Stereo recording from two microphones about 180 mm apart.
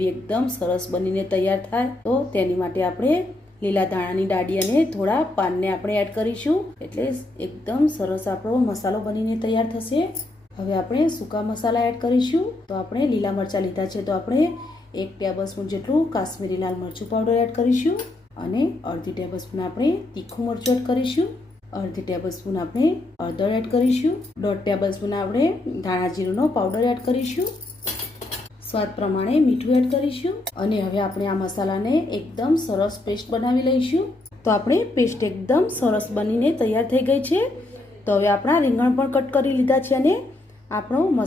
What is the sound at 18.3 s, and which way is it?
A woman's voice, 25° left (ahead or behind).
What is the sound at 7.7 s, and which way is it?
Speech, 10° left (ahead or behind).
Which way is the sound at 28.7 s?
35° left (ahead or behind).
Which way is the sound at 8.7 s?
20° left (ahead or behind).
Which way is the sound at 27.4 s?
45° left (ahead or behind).